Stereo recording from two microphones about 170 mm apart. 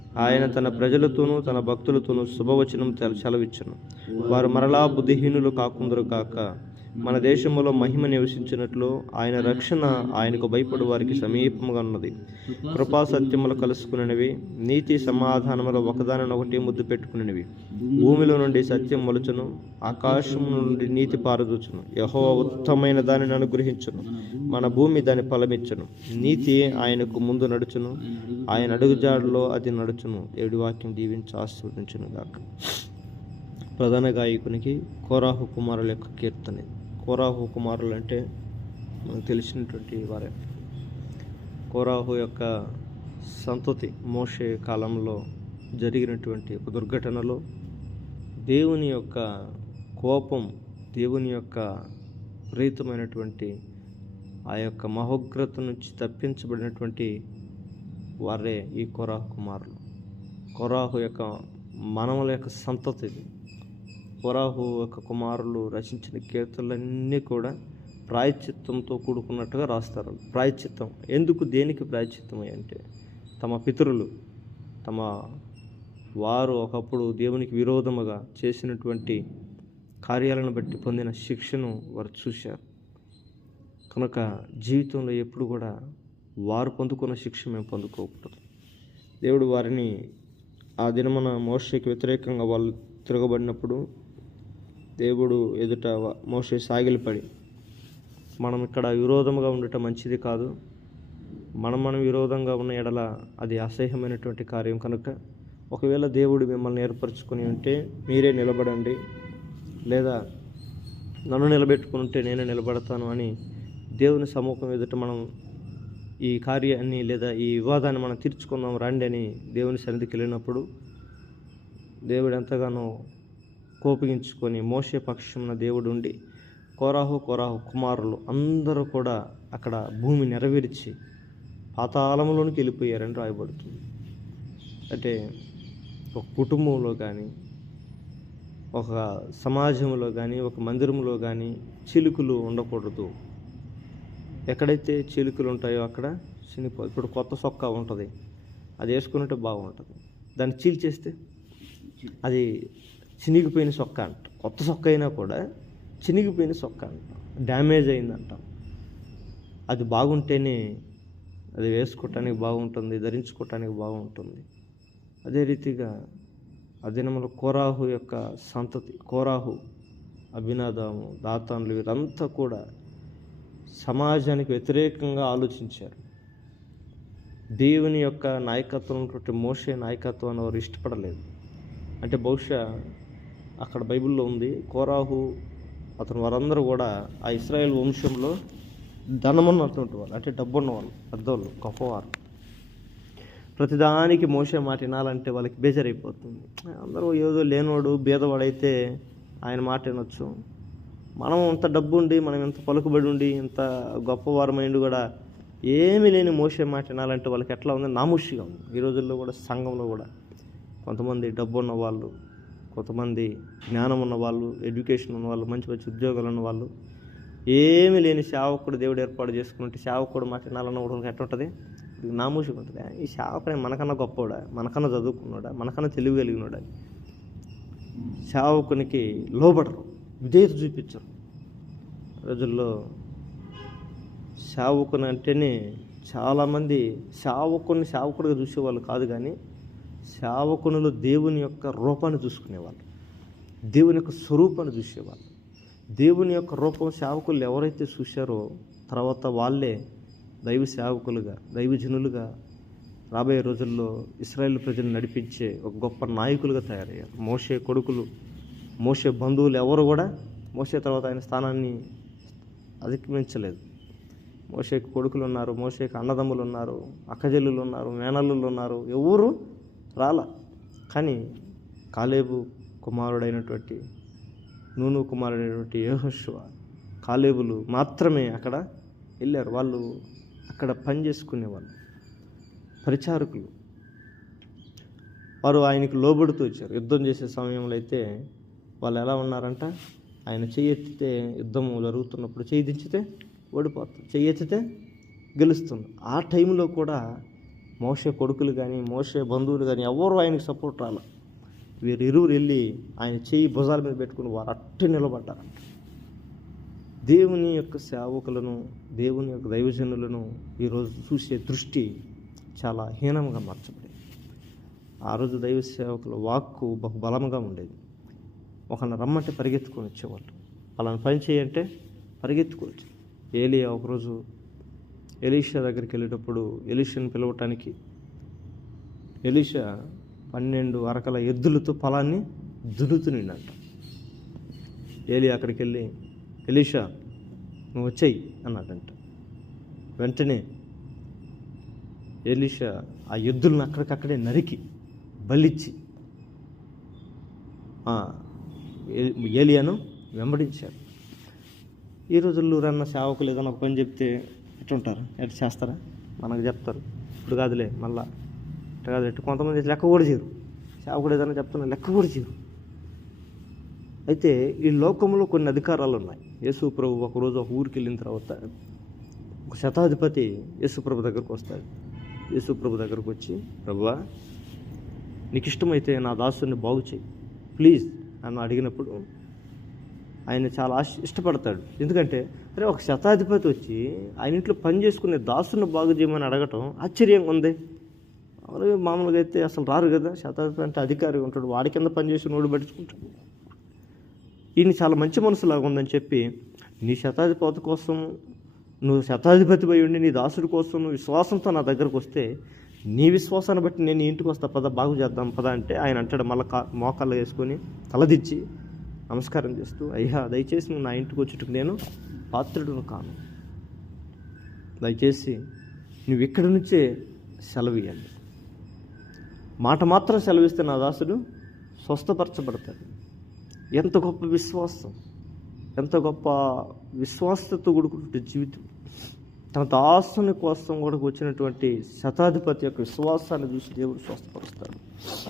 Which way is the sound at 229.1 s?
20° left (ahead or behind).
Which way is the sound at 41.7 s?
20° left (ahead or behind).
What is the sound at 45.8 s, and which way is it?
Speech, 15° left (ahead or behind).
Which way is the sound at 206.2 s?
15° left (ahead or behind).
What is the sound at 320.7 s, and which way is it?
A man's voice, 10° left (ahead or behind).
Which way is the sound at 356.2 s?
20° left (ahead or behind).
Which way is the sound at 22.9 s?
20° left (ahead or behind).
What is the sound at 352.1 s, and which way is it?
A man's voice, 20° left (ahead or behind).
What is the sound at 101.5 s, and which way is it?
A man's voice, 10° left (ahead or behind).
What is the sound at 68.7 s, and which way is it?
A man's voice, 10° left (ahead or behind).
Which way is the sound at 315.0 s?
15° left (ahead or behind).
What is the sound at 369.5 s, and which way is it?
A man's voice, 20° left (ahead or behind).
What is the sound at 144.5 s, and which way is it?
Speech, 20° left (ahead or behind).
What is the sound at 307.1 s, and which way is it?
A man's voice, 20° left (ahead or behind).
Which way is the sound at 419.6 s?
15° left (ahead or behind).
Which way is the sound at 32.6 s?
15° left (ahead or behind).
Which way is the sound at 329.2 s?
25° left (ahead or behind).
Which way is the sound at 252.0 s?
15° left (ahead or behind).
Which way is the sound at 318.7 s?
20° left (ahead or behind).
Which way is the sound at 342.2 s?
20° left (ahead or behind).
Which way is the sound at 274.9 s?
15° left (ahead or behind).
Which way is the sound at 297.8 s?
20° left (ahead or behind).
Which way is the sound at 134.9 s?
15° left (ahead or behind).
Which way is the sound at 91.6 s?
25° left (ahead or behind).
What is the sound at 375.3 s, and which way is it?
A man's voice, 15° left (ahead or behind).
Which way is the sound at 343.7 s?
20° left (ahead or behind).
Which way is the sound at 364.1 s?
20° left (ahead or behind).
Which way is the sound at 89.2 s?
25° left (ahead or behind).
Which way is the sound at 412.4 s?
15° left (ahead or behind).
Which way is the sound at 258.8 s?
15° left (ahead or behind).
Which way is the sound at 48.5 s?
15° left (ahead or behind).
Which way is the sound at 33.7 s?
25° left (ahead or behind).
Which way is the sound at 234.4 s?
20° left (ahead or behind).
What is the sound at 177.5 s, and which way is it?
A man's voice, 20° left (ahead or behind).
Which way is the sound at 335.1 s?
20° left (ahead or behind).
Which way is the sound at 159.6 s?
20° left (ahead or behind).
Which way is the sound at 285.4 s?
20° left (ahead or behind).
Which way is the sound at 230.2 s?
20° left (ahead or behind).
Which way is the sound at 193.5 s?
15° left (ahead or behind).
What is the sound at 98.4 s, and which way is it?
A man's voice, 15° left (ahead or behind).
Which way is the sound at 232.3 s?
20° left (ahead or behind).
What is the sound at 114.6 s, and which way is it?
A man's voice, 10° left (ahead or behind).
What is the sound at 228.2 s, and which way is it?
Speech, 20° left (ahead or behind).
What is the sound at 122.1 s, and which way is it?
A man's voice, 15° left (ahead or behind).